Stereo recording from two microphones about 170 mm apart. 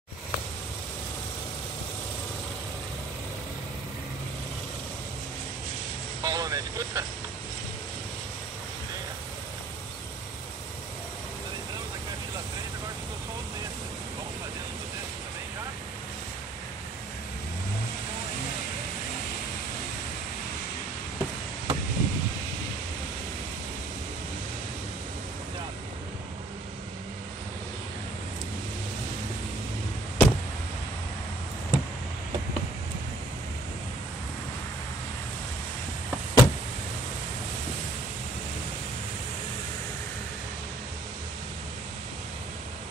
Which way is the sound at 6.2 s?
20° right (ahead or behind).